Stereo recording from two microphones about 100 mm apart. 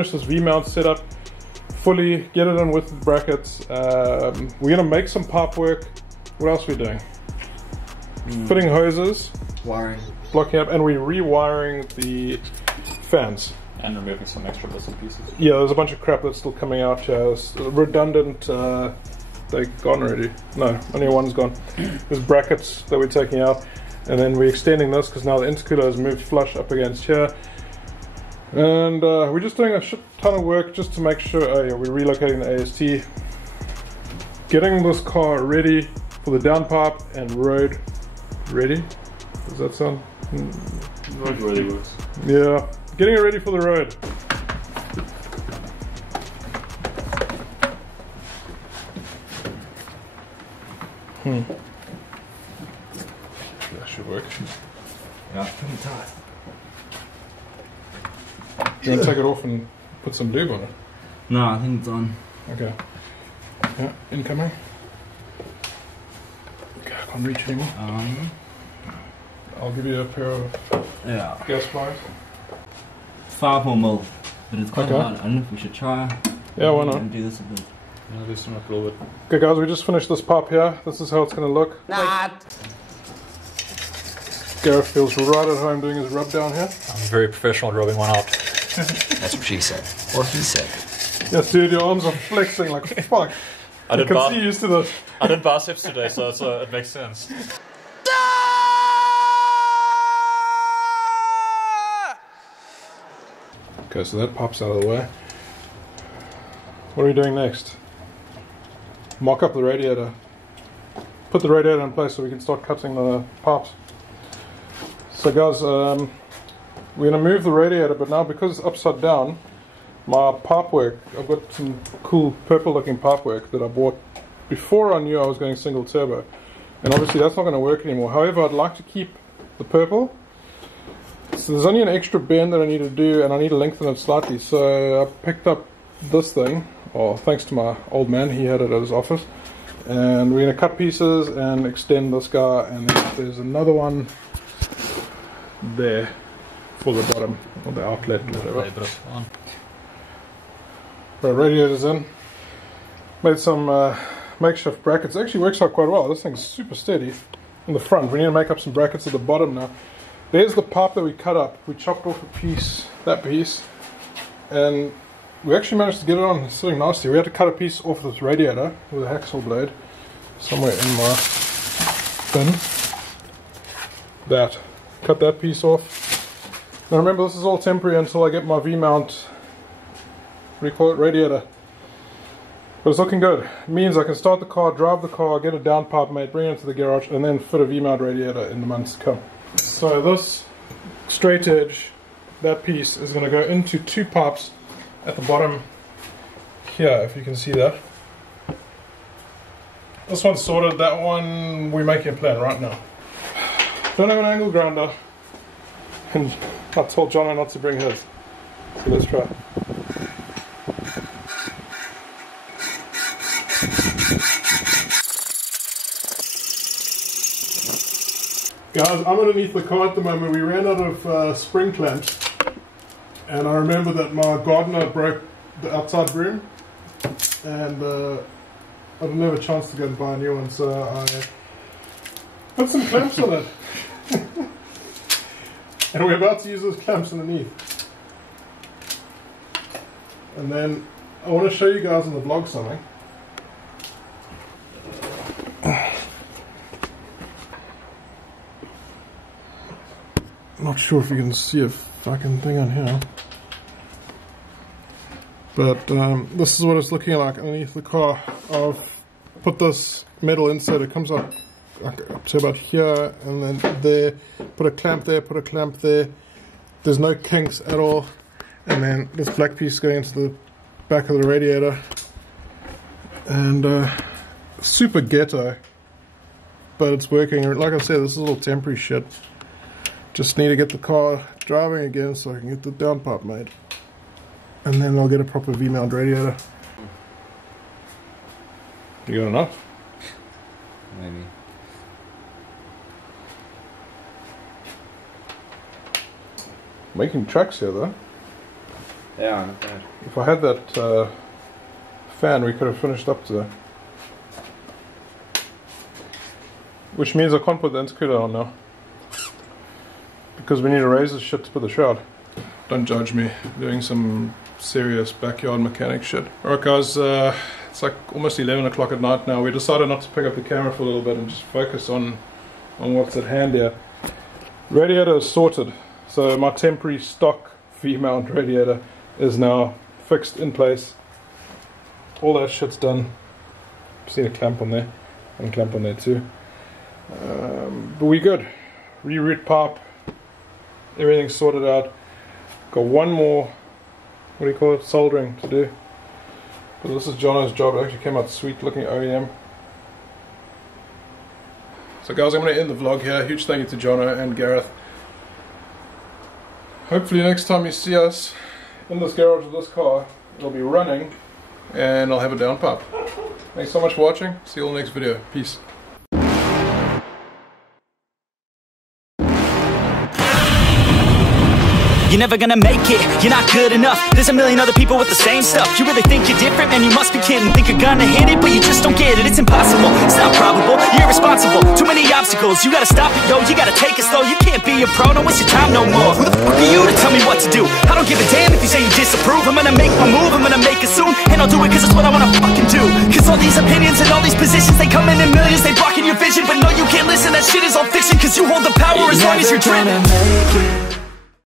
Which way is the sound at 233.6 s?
15° right (ahead or behind).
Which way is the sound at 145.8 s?
20° right (ahead or behind).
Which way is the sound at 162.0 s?
20° left (ahead or behind).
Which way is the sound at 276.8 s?
20° right (ahead or behind).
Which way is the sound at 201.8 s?
15° left (ahead or behind).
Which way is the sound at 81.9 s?
Centre (ahead or behind).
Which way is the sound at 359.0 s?
15° left (ahead or behind).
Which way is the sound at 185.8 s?
Centre (ahead or behind).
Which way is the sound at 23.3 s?
35° right (ahead or behind).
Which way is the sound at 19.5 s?
30° right (ahead or behind).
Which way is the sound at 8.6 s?
20° right (ahead or behind).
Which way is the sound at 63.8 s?
20° left (ahead or behind).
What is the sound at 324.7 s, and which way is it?
Speech, 20° right (ahead or behind).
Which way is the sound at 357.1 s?
10° right (ahead or behind).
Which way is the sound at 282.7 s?
25° right (ahead or behind).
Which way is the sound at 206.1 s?
20° right (ahead or behind).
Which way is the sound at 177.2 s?
15° right (ahead or behind).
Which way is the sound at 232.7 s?
15° left (ahead or behind).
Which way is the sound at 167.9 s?
15° right (ahead or behind).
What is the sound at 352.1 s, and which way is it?
Speech, 10° right (ahead or behind).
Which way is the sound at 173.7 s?
20° right (ahead or behind).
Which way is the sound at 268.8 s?
15° right (ahead or behind).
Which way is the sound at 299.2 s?
20° right (ahead or behind).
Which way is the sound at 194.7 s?
20° left (ahead or behind).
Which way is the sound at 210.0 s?
15° left (ahead or behind).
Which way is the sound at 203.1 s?
20° right (ahead or behind).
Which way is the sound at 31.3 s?
30° right (ahead or behind).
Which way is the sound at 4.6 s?
30° right (ahead or behind).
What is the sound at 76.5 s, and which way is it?
Speech, 5° right (ahead or behind).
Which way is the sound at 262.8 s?
45° right (ahead or behind).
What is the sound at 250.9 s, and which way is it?
Speech, 60° right (ahead or behind).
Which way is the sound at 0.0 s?
20° right (ahead or behind).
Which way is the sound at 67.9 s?
20° left (ahead or behind).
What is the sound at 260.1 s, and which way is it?
Speech, 20° right (ahead or behind).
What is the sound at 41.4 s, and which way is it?
Speech, 30° right (ahead or behind).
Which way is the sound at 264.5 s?
50° right (ahead or behind).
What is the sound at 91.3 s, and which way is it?
Speech, 20° right (ahead or behind).